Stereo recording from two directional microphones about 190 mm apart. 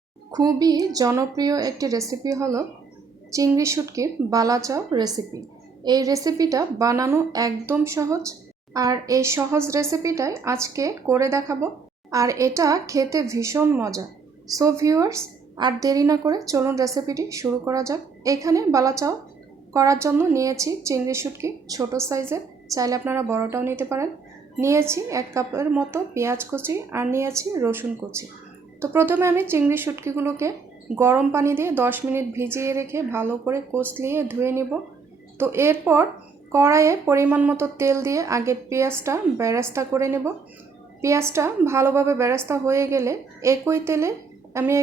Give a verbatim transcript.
খুবই জনপ্রিয় একটি রেসিপি হলো চিংড়ি শুটকির বালাচাও রেসিপি। এই রেসিপিটা বানানো একদম সহজ, আর এই সহজ রেসিপিটাই আজকে করে দেখাবো, আর এটা খেতে ভীষণ মজা। সো ভিউয়ার্স, আর দেরি না করে চলুন রেসিপিটি শুরু করা যাক। এখানে বালাচাও করার জন্য নিয়েছি চিংড়ি শুটকি ছোট সাইজের, চাইলে আপনারা বড়টাও নিতে পারেন। নিয়েছি এক কাপের মতো পেঁয়াজ কুচি আর নিয়েছি রসুন কুচি। তো প্রথমে আমি চিংড়ি শুটকিগুলোকে গরম পানি দিয়ে দশ মিনিট ভিজিয়ে রেখে ভালো করে কচলিয়ে ধুয়ে নিব। তো এরপর কড়াইয়ে পরিমাণ মতো তেল দিয়ে আগে পেঁয়াজটা বেরেস্তা করে নেব। পেঁয়াজটা ভালোভাবে বেরেস্তা হয়ে গেলে একই তেলে আমি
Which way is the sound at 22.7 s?
20° right (ahead or behind).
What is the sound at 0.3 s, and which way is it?
A woman's voice, 20° right (ahead or behind).